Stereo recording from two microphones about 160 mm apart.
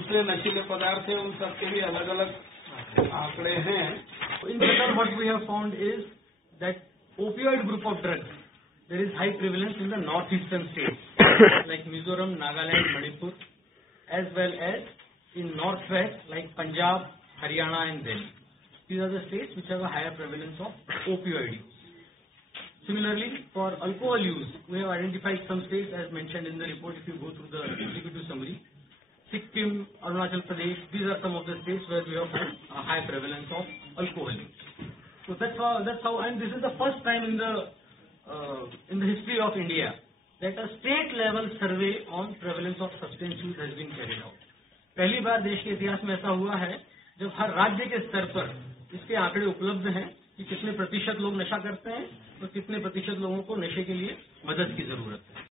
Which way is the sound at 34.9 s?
Centre (ahead or behind).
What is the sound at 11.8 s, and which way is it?
A man's voice, centre (ahead or behind).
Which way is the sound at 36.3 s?
Centre (ahead or behind).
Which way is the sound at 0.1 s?
15° right (ahead or behind).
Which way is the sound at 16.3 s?
Centre (ahead or behind).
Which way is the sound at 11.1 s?
15° right (ahead or behind).